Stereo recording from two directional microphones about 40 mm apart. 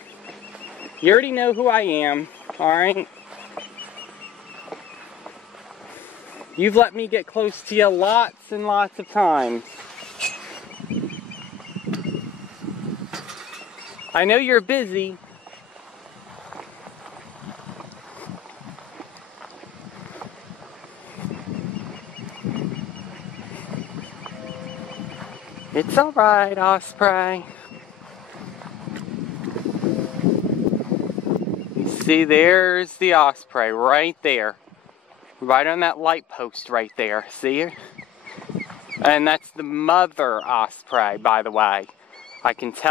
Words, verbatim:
You already know who I am, alright? You've let me get close to you lots and lots of times. I know you're busy. It's alright, Osprey. You see, there's the Osprey right there. Right on that light post right there. See it? And that's the mother Osprey, by the way. I can tell.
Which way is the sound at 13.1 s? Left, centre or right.
Centre.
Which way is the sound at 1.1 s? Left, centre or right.
Left.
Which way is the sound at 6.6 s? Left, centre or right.
Left.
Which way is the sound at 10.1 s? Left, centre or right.
Centre.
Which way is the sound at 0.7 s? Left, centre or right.
Left.